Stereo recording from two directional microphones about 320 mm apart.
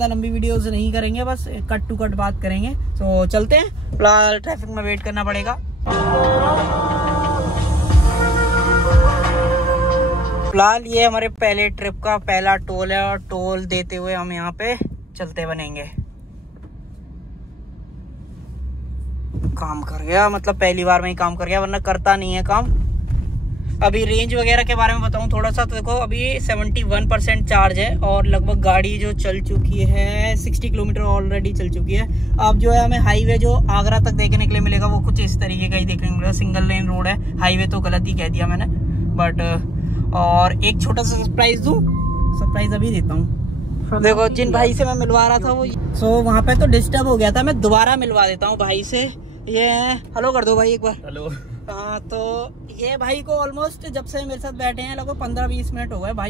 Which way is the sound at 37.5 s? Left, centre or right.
Centre.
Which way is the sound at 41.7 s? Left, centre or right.
Right.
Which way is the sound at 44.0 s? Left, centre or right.
Centre.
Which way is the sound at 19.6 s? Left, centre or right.
Centre.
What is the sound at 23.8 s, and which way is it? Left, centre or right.
Speech, centre.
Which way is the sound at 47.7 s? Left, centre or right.
Right.